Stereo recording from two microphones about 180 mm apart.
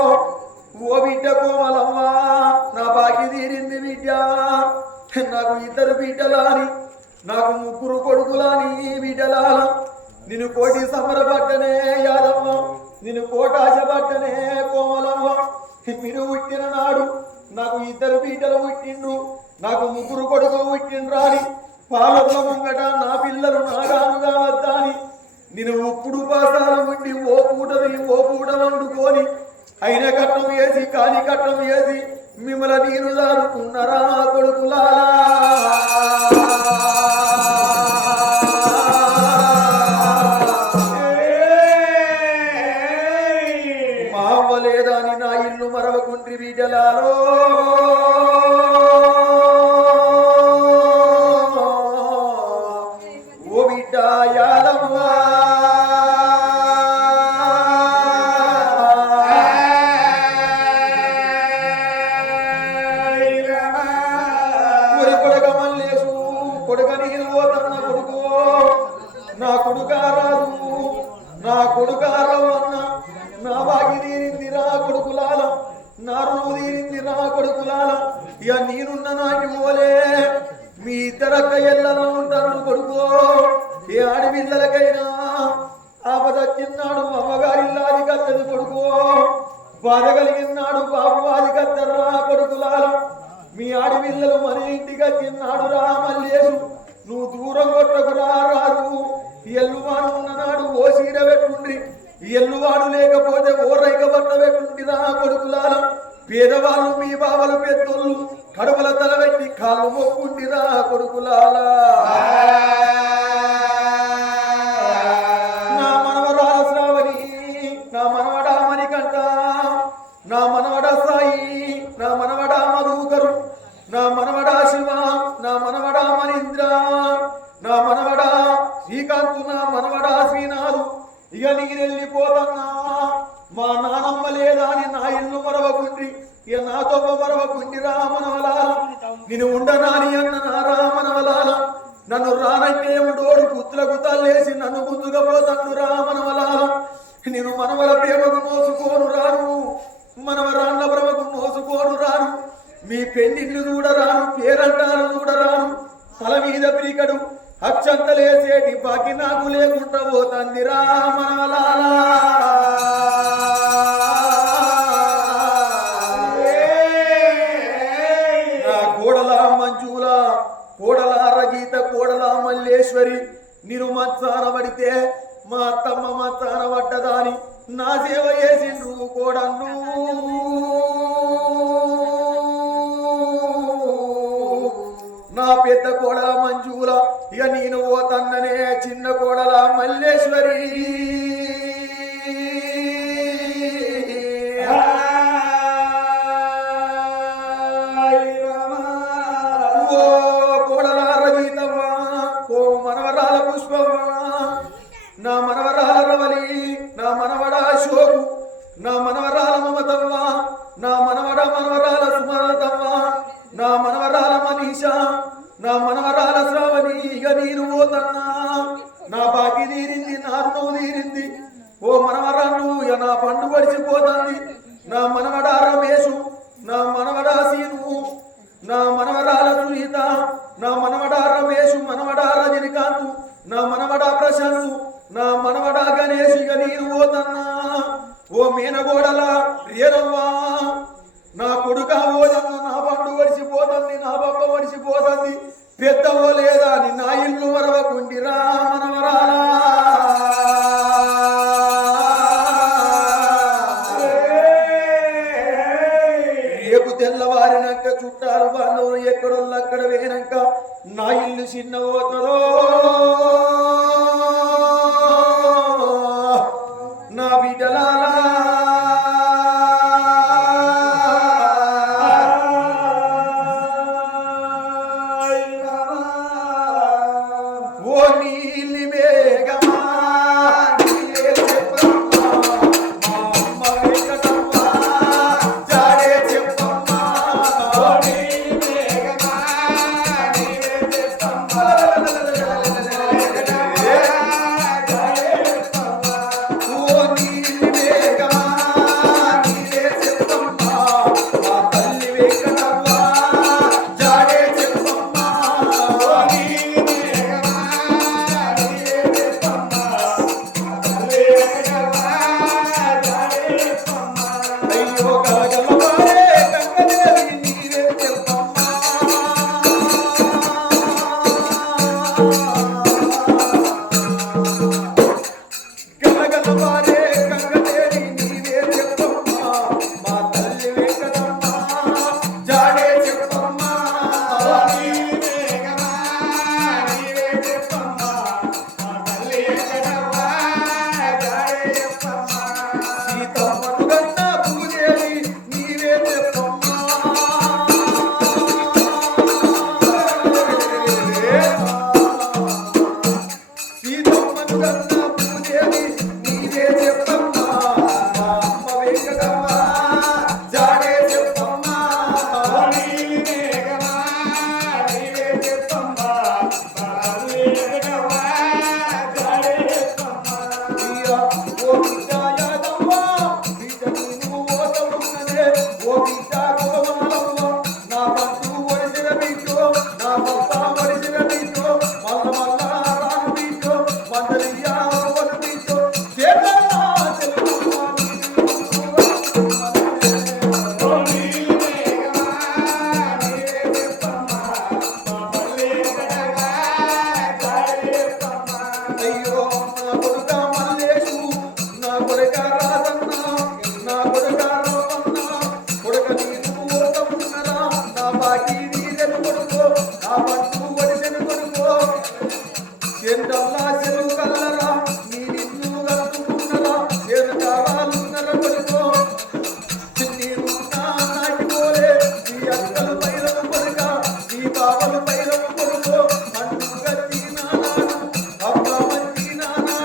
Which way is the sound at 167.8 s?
5° right (ahead or behind).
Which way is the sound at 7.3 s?
10° right (ahead or behind).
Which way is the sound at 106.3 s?
10° right (ahead or behind).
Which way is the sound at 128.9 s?
10° right (ahead or behind).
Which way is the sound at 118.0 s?
10° right (ahead or behind).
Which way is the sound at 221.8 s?
10° right (ahead or behind).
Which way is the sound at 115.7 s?
15° right (ahead or behind).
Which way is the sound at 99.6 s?
10° right (ahead or behind).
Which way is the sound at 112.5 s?
Centre (ahead or behind).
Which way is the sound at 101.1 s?
10° right (ahead or behind).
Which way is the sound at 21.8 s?
15° right (ahead or behind).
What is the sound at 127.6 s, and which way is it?
Chant, 10° right (ahead or behind).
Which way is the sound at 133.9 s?
15° right (ahead or behind).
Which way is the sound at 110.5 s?
15° right (ahead or behind).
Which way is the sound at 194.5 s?
10° right (ahead or behind).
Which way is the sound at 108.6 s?
10° right (ahead or behind).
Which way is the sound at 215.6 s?
15° right (ahead or behind).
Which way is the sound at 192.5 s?
15° right (ahead or behind).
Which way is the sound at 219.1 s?
15° right (ahead or behind).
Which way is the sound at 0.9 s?
10° right (ahead or behind).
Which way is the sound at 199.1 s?
5° right (ahead or behind).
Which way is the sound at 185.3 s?
15° right (ahead or behind).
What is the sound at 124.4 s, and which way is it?
Singing, 10° right (ahead or behind).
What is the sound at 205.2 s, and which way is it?
Chant, 10° right (ahead or behind).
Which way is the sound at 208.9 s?
10° right (ahead or behind).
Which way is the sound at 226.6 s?
15° right (ahead or behind).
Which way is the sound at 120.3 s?
10° right (ahead or behind).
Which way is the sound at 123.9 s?
10° right (ahead or behind).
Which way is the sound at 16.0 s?
15° right (ahead or behind).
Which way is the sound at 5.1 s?
10° right (ahead or behind).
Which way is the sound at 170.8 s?
10° right (ahead or behind).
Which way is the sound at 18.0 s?
10° right (ahead or behind).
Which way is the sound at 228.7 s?
10° right (ahead or behind).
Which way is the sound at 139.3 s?
10° right (ahead or behind).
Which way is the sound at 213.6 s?
10° right (ahead or behind).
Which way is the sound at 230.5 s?
15° right (ahead or behind).